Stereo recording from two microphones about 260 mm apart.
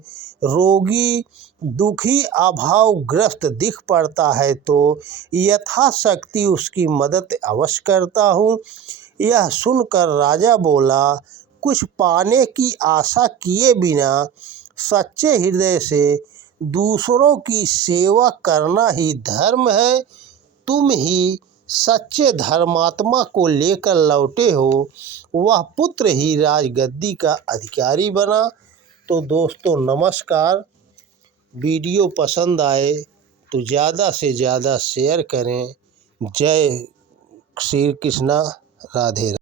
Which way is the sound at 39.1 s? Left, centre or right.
Centre.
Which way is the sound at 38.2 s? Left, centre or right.
Centre.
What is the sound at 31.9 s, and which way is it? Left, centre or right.
Speech, centre.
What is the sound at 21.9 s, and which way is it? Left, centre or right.
Speech, centre.